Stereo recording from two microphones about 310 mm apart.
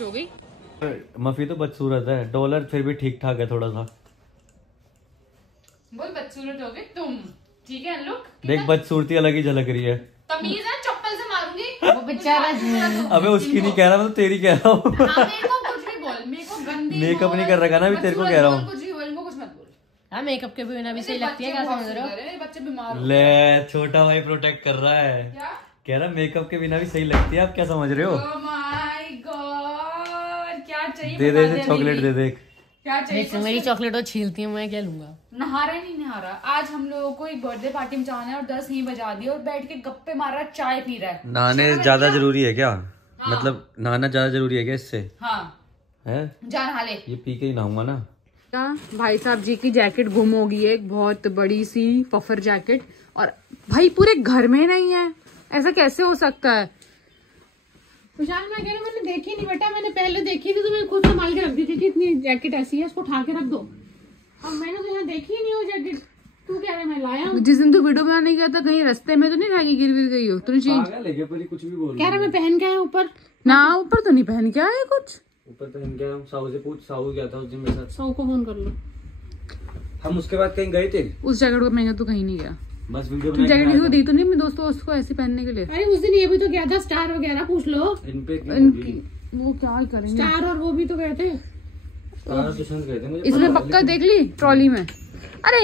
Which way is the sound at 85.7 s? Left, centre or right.
Right.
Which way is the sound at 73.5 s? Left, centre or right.
Centre.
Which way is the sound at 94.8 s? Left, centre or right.
Right.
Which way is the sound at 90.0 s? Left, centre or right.
Right.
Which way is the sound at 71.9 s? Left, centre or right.
Right.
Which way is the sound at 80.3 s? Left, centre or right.
Centre.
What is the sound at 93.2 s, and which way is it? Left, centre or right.
A man's voice, centre.